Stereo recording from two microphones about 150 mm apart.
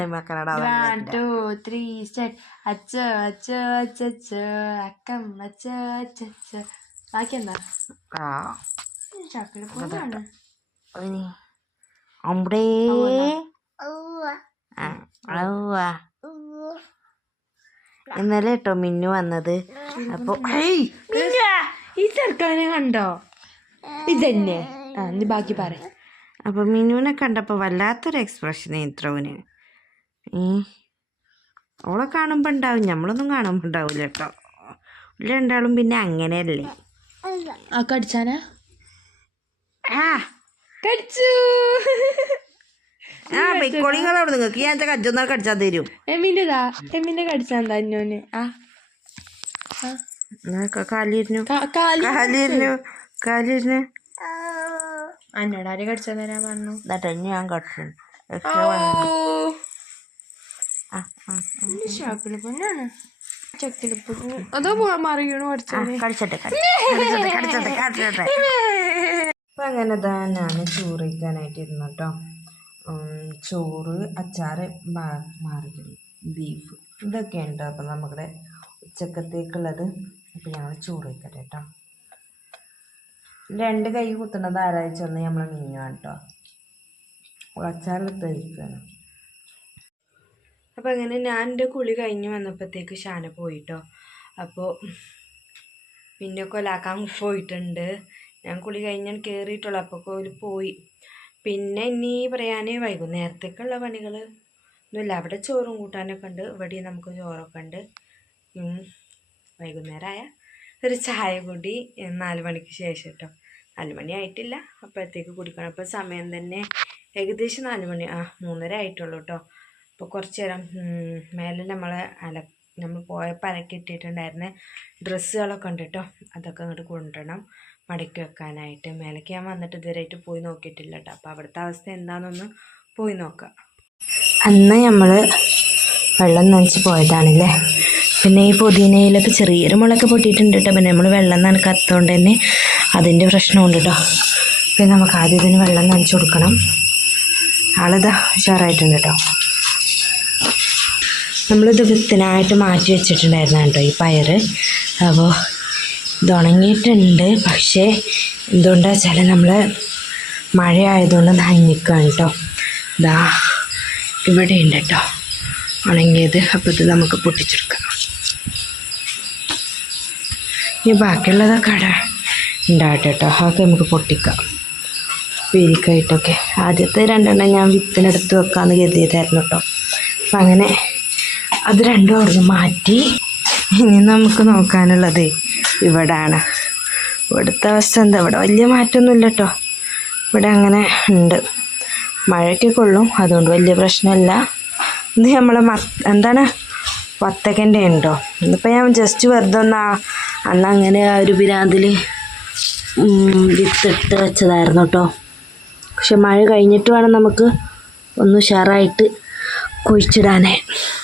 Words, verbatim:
One, two, three, start. Acha, acha, acha, acha. Akkam, acha, acha, acha. Baakenda? Ah. Chocolate pona. Ini. Ombre. Awwa. Ah, awwa. ഇന്നലെ കേട്ടോ മിന്നു വന്നത്. അപ്പൊ ഈ ചെറുക്കനെ കണ്ടോ? ഇതന്നെ. ആ നീ ബാക്കി പറ. അപ്പൊ മിന്നുവിനെ കണ്ടപ്പോ വല്ലാത്തൊരു എക്സ്പ്രഷൻ ഇത്രവിന്. അവളെ കാണുമ്പോ ഉണ്ടാവും, നമ്മളൊന്നും കാണുമ്പോ ഉണ്ടാവില്ല കേട്ടോ. രണ്ടാളും പിന്നെ അങ്ങനെയല്ലേ. ആ കടിച്ചാനാ? ആ കടിച്ചു. ആ പൊയ്ക്കോളിങ്ങളോട് നിങ്ങൾക്ക് ഞാൻ കജ്ജൊന്നാൾ കടിച്ചാൽ തരും. എമ്മിൻ്റെതാ എമ്മിൻ്റെ കടിച്ചാൽ തന്നോന്. ആ കാലിരുന്നു കാലിരുന്നു കാലിരുന്നു എന്നോട് ആര് കടിച്ചാൽ തരാൻ പറഞ്ഞു. എന്നിട്ട് ഞാൻ കടിച്ചു. ചക്കിളിപ്പൊന്നാണ് ചക്കിളിപ്പൊന്ന്. അതോ മറിയണു കടിച്ചോട്ടെ കടിച്ചോട്ടെ കടിച്ചോട്ടെ കടിച്ചോട്ടെ. അപ്പം അങ്ങനെ തന്നെയാണ് ചോറ് വയ്ക്കാനായിട്ടിരുന്നു കേട്ടോ. ചോറ്, അച്ചാറ്, മാറിക്കറി, ബീഫ് ഇതൊക്കെയുണ്ട്. അപ്പം നമ്മുടെ ഉച്ചക്കത്തേക്കുള്ളത്. അപ്പം ഞങ്ങൾ ചോറ് വയ്ക്കട്ടെ കേട്ടോ. രണ്ട് കൈ കുത്തുന്നത് ആരാഴ്ച നമ്മൾ മീനാണ് കേട്ടോ. അച്ചാറിലെടുത്ത് കഴിക്കുകയാണ്. അപ്പം അങ്ങനെ ഞാൻ എൻ്റെ കുളി കഴിഞ്ഞ് വന്നപ്പോഴത്തേക്ക് ഷാന പോയിട്ടോ. അപ്പോൾ പിന്നെ കൊലാക്കാൻ പോയിട്ടുണ്ട്. ഞാൻ കുളി കഴിഞ്ഞാൽ കയറിയിട്ടുള്ളൂ. അപ്പോൾ കോല് പോയി. പിന്നെ ഇനി പറയാൻ വൈകുന്നേരത്തേക്കുള്ള പണികൾ ഒന്നുമില്ല. അവിടെ ചോറും കൂട്ടാനൊക്കെ ഉണ്ട്, ഇവിടെ നമുക്ക് ചോറൊക്കെ ഉണ്ട്. വൈകുന്നേരമായ ഒരു ചായ കൂടി നാല് മണിക്ക് ശേഷം കേട്ടോ. നാല് മണി ആയിട്ടില്ല, അപ്പോഴത്തേക്ക് കുടിക്കണം. അപ്പോൾ സമയം തന്നെ ഏകദേശം നാല് മണി ആ മൂന്നര ആയിട്ടുള്ളൂ കേട്ടോ. അപ്പോൾ കുറച്ച് നേരം മേലെ നമ്മൾ അല നമ്മൾ പോയപ്പോൾ അലക്കിട്ടിട്ടുണ്ടായിരുന്ന ഡ്രസ്സുകളൊക്കെ ഉണ്ട് കേട്ടോ. അതൊക്കെ അങ്ങോട്ട് കൊണ്ടുവരണം മടക്കി വെക്കാനായിട്ട്. മേലേക്ക് ഞാൻ വന്നിട്ട് ഇതുവരെയായിട്ട് പോയി നോക്കിയിട്ടില്ല കേട്ടോ. അപ്പോൾ അവിടുത്തെ അവസ്ഥ എന്താണെന്നൊന്ന് പോയി നോക്കാം. അന്ന് നമ്മൾ വെള്ളം നനച്ച് പോയതാണല്ലേ. പിന്നെ ഈ പുതിനയിലൊക്കെ ചെറിയൊരു മുളയൊക്കെ പൊട്ടിയിട്ടുണ്ട് കേട്ടോ. പിന്നെ നമ്മൾ വെള്ളം നനക്കാത്തതുകൊണ്ട് തന്നെ അതിൻ്റെ പ്രശ്നമുണ്ട് കേട്ടോ. പിന്നെ നമുക്ക് ആദ്യം ഇതിന് വെള്ളം നനച്ച് കൊടുക്കണം. ആളിതാ ഉഷാറായിട്ടുണ്ട് കേട്ടോ. നമ്മളിത് വിത്തിനായിട്ട് മാറ്റി വെച്ചിട്ടുണ്ടായിരുന്നു കേട്ടോ ഈ പയറ്. അപ്പോൾ ഇത് ഉണങ്ങിയിട്ടുണ്ട്. പക്ഷേ എന്തുകൊണ്ടാ വെച്ചാൽ നമ്മൾ മഴ ആയതുകൊണ്ട് നനഞ്ഞിക്കുകയാണ് കേട്ടോ. ഇതാ ഇവിടെ ഉണ്ട് കേട്ടോ ഉണങ്ങിയത്. അപ്പോൾ ഇത് നമുക്ക് പൊട്ടിച്ചെടുക്കാം. ഇനി ബാക്കിയുള്ളതൊക്കെ അവിടെ ഉണ്ടാകട്ടെ കേട്ടോ. അതൊക്കെ നമുക്ക് പൊട്ടിക്കാം പീരിക്കായിട്ടൊക്കെ. ആദ്യത്തെ രണ്ടെണ്ണം ഞാൻ വിത്തിനെടുത്ത് വെക്കാമെന്ന് കരുതിയതായിരുന്നു കേട്ടോ. അപ്പം അങ്ങനെ അത് രണ്ടും അവിടുന്ന് മാറ്റി. ഇനി നമുക്ക് നോക്കാനുള്ളത് ഇവിടാണ്. ഇവിടുത്തെ അവസ്ഥ എന്താ? ഇവിടെ വലിയ മാറ്റമൊന്നുമില്ല കേട്ടോ. ഇവിടെ അങ്ങനെ ഉണ്ട്. മഴയ്ക്ക് കൊള്ളും, അതുകൊണ്ട് വലിയ പ്രശ്നമില്ല. ഇത് നമ്മൾ മ എന്താണ് വത്തക്കൻ്റെ ഉണ്ടോ. ഇന്നിപ്പോൾ ഞാൻ ജസ്റ്റ് വെറുതെ ഒന്ന് അന്ന് അങ്ങനെ ആ ഒരു പിരാന്തിൽ വിത്തിട്ട് വെച്ചതായിരുന്നു കേട്ടോ. പക്ഷെ മഴ കഴിഞ്ഞിട്ട് വേണം നമുക്ക് ഒന്ന് ഉഷാറായിട്ട് കുഴിച്ചിടാനേ.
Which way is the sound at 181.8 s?
10° left (ahead or behind).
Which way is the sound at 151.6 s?
5° left (ahead or behind).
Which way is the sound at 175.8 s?
10° right (ahead or behind).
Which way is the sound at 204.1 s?
10° left (ahead or behind).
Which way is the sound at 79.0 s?
10° right (ahead or behind).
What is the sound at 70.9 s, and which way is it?
A woman's voice, 10° left (ahead or behind).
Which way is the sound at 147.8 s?
Centre (ahead or behind).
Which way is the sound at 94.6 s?
Centre (ahead or behind).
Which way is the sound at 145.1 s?
20° left (ahead or behind).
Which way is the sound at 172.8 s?
20° right (ahead or behind).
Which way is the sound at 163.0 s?
10° right (ahead or behind).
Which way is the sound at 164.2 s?
10° right (ahead or behind).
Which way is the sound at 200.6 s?
10° right (ahead or behind).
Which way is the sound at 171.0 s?
Centre (ahead or behind).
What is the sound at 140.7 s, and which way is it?
Speech, 10° left (ahead or behind).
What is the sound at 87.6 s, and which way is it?
A woman's voice, centre (ahead or behind).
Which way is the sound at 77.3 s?
10° right (ahead or behind).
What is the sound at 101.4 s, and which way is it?
Speech, centre (ahead or behind).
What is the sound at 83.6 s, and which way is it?
A woman's voice, 5° right (ahead or behind).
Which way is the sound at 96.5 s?
Centre (ahead or behind).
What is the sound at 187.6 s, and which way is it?
Speech, centre (ahead or behind).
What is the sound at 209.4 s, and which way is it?
Whispering, 5° left (ahead or behind).